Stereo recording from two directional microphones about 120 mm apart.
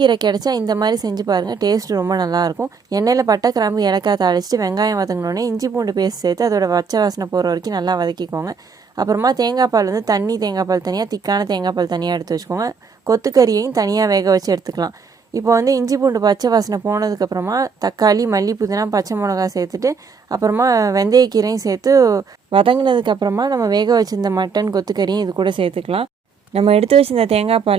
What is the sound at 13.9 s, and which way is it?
A woman's voice, 30° right (ahead or behind).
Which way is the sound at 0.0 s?
40° right (ahead or behind).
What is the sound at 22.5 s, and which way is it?
Speech, 45° right (ahead or behind).